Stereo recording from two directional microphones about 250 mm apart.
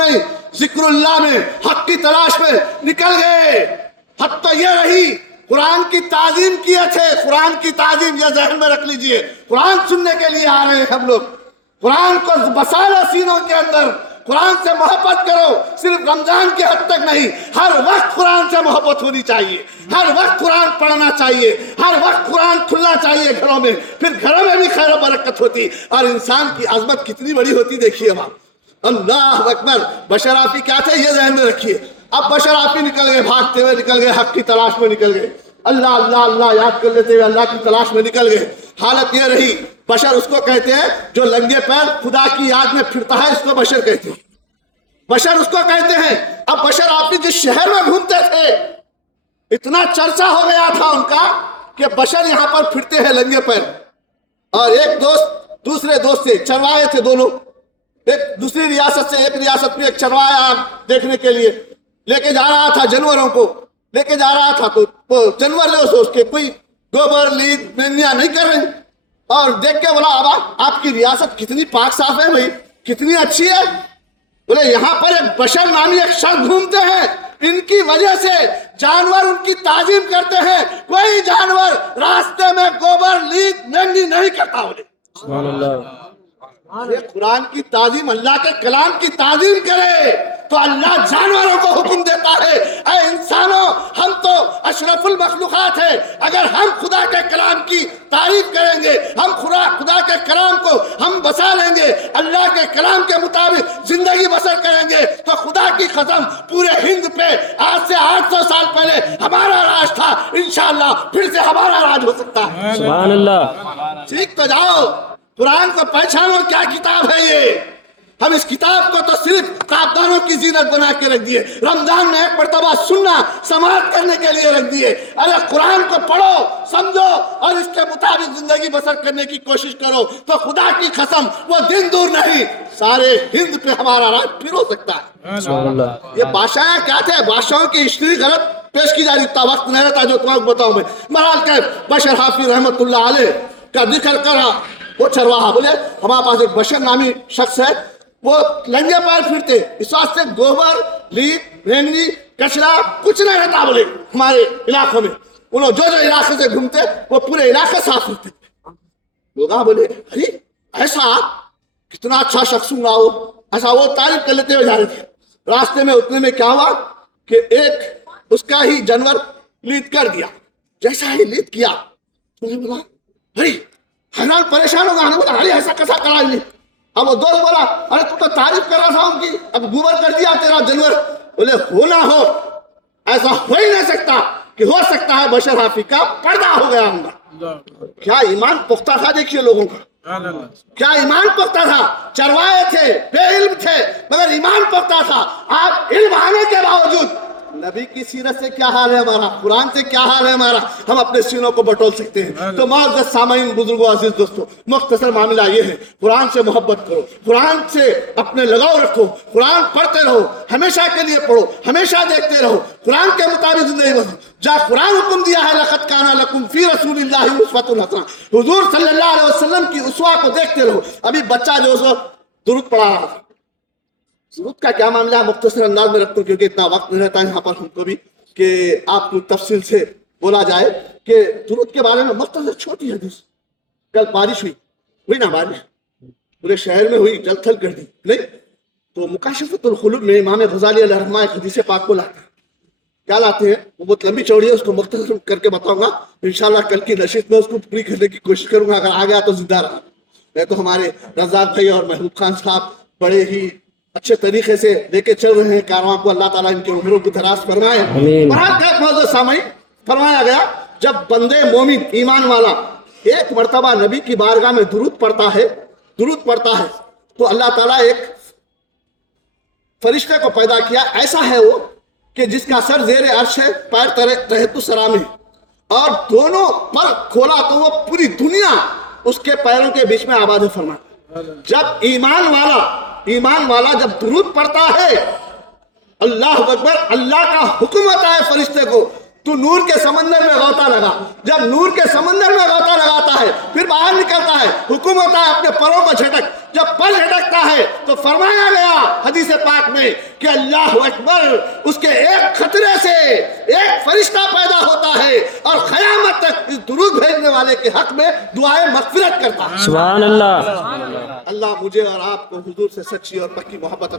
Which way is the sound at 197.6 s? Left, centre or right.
Left.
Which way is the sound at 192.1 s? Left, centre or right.
Left.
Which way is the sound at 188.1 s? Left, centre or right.
Left.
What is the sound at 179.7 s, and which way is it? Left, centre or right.
A man's voice, left.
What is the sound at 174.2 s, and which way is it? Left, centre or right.
A woman's voice, left.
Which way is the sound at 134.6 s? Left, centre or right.
Left.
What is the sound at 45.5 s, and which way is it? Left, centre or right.
A man's voice, left.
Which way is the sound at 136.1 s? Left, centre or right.
Left.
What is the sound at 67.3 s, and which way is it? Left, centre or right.
A man's voice, centre.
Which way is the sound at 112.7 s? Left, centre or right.
Left.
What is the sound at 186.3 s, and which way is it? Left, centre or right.
A man's voice, left.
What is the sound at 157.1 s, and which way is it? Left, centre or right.
A man's voice, left.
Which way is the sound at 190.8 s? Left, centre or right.
Left.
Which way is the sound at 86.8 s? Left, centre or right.
Left.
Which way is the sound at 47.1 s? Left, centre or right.
Left.